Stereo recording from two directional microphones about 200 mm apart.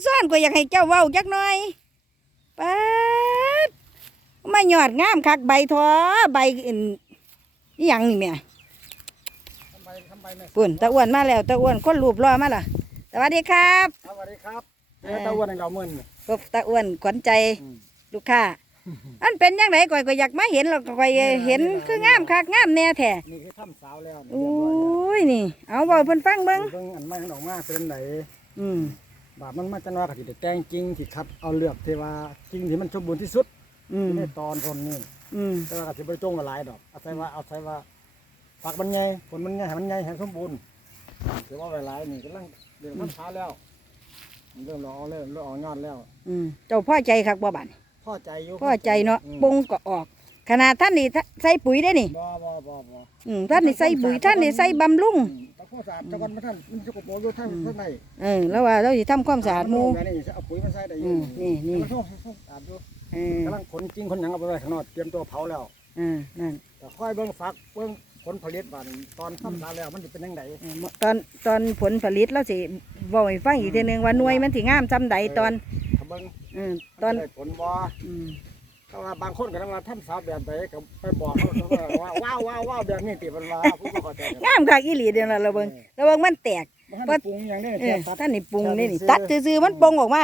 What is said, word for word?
ซ่อนก็อยากให้เจ้าเว้าจักหน่อยป๊าดมาหยอดงามคักใบท้อใบอื่นอีหยังนี่แม่ปุ่นตะอ้วนมาแล้วตะอ้วนคนรูปรอมาล่ะสวัสดีครับสวัสดีครับเจ้าตะอ้วนในเราเมื่อพบตะอ้วนขวัญใจลูกค้าอันเป็นยังไงก่อยก็อยากมาเห็นเราก่อยเห็นคืองามคักงามแน่แท้นี่คือถ้ำสาวแล้วอุ้ยนี่เอาบ่เพิ่นฟังเบิ่งเบิ่งอันไม้ออกมาเป็นไหนอืมบาดมันมาจะนว่าก็สิได้แต่งจริงสิคัดเอาเลือกเทว่าจริงที่มันสมบูรณ์ที่สุดในตอนคนนี่แต่ว่าก็สิบ่ได้จงละลายดอกอาศัยว่าเอาศัยว่าฝักมันใหญ่ผลมันใหญ่ให้มันใหญ่ให้สมบูรณ์ถือว่าหลายๆนี่กำลังเดือดมันช้าแล้วเริ่มรอเริ่มเริ่มออกยอดแล้วเจ้าพ่อใจครับบ่บัดพ่อใจอยู่พ่อใจเนาะปงก็ออกขนาดท่านนี่ใส่ปุ๋ยได้นี่บ่บ่บ่บ่อืมท่านนี่ใส่ปุ๋ยท่านนี่ใส่บำรุงตะข้อสะอาดตะวันมาท่านมันจะกบโบอยู่ท่านท่านไหนเออแล้วว่าเราสิทำความสะอาดหมู่นี่เอาปุ๋ยมาใส่ได้อยู่นี่นี่มันต้องสะอาดอยู่เออกำลังขนจริงขนหยังเอาไปไว้ข้างนอกเตรียมตัวเผาแล้วอ่านั่นแต่ค่อยเบิ่งฝักเบิ่งผลผลิตบ้านตอนทำแล้วมันจะเป็นยังไงตอนตอนผลผลิตแล้วสิบอกให้ฟังอีกทีนึงว่าหน่วยมันสิงามจำใดตอนตอนผลบ่เขาว่าบางคนก็ต้องมาทำสาวแบบไหนก็ไปบอกเขาว่าว้าวว้าวว้าวแบบนี้ติมันว่าผู้เข้าใจงามค่ะอีหลีเดียวเราเบิ่งเราเบิ่งมันแตกเพราะท่านนี่ปรุงนี่นี่ตัดซื่อๆมันปรุงออกมา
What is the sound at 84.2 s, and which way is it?
Speech, 5° left (ahead or behind).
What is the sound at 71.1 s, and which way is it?
Speech, 10° left (ahead or behind).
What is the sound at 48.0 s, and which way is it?
Speech, 15° right (ahead or behind).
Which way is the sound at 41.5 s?
10° left (ahead or behind).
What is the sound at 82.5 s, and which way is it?
Speech, centre (ahead or behind).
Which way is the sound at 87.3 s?
40° right (ahead or behind).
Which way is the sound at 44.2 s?
5° right (ahead or behind).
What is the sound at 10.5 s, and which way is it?
Speech, centre (ahead or behind).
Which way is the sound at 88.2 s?
5° left (ahead or behind).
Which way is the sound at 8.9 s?
Centre (ahead or behind).